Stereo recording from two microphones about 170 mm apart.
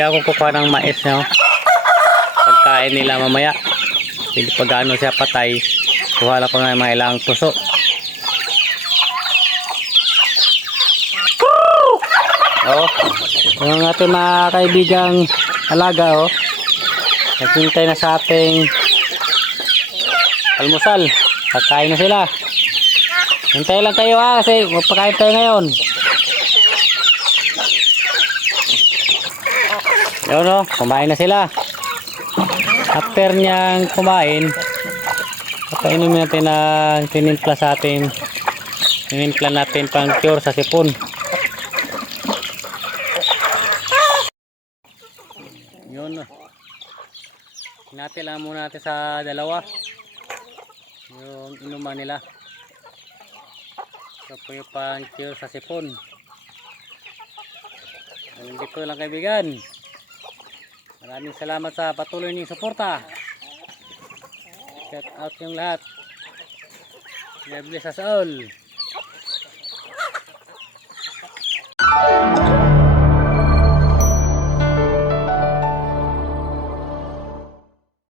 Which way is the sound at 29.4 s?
55° left (ahead or behind).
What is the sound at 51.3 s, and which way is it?
Speech, 20° left (ahead or behind).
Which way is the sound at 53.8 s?
25° right (ahead or behind).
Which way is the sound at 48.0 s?
15° left (ahead or behind).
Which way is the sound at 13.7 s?
5° left (ahead or behind).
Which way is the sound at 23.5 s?
5° left (ahead or behind).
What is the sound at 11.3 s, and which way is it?
Gobble, centre (ahead or behind).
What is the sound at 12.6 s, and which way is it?
Fowl, 5° right (ahead or behind).